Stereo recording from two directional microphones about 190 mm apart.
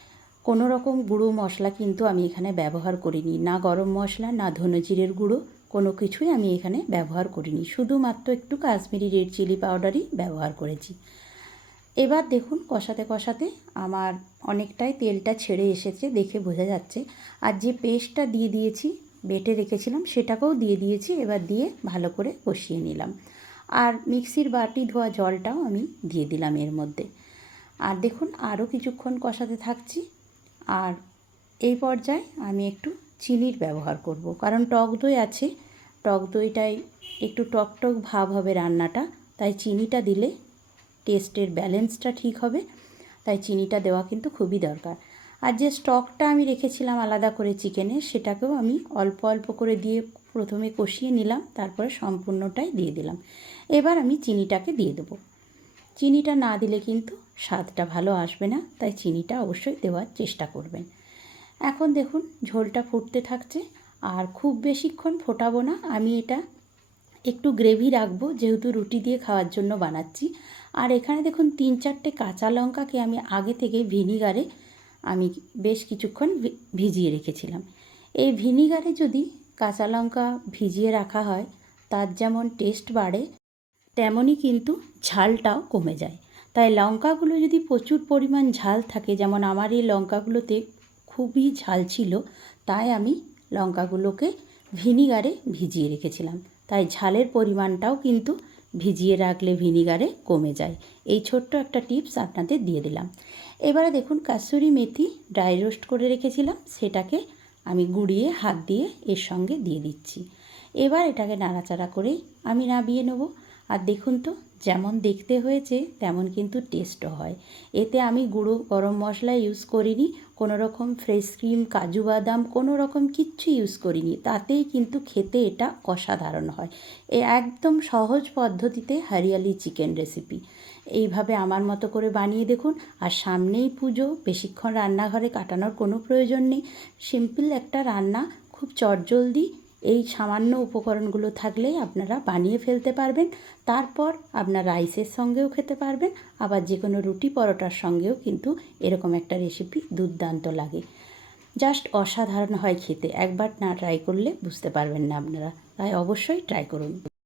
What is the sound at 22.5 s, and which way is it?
A woman's voice, 20° right (ahead or behind).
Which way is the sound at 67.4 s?
25° right (ahead or behind).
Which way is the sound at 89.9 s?
30° right (ahead or behind).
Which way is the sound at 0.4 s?
20° right (ahead or behind).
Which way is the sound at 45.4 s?
25° right (ahead or behind).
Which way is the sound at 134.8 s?
25° right (ahead or behind).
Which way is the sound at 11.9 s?
25° right (ahead or behind).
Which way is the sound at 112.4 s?
25° right (ahead or behind).